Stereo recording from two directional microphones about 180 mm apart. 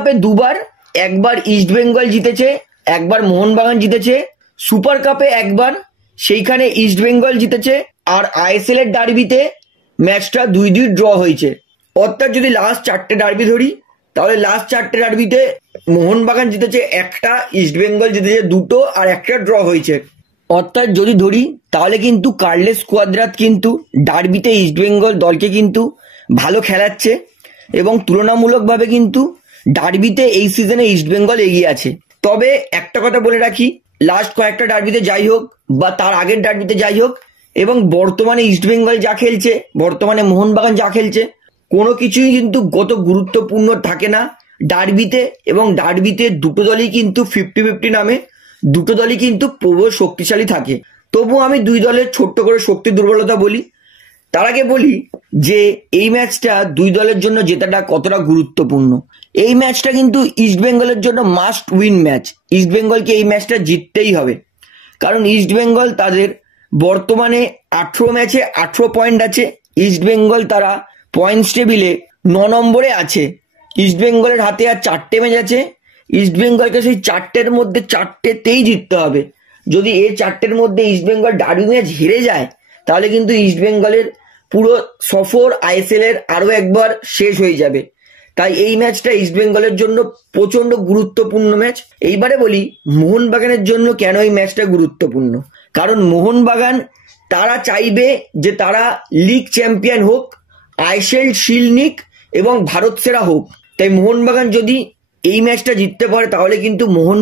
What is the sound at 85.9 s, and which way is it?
Speech, 50° right (ahead or behind).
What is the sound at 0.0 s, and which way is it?
Speech, 45° right (ahead or behind).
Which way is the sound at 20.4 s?
35° right (ahead or behind).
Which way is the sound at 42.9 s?
45° right (ahead or behind).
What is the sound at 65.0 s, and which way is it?
Speech, 45° right (ahead or behind).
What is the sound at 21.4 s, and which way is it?
Speech, 40° right (ahead or behind).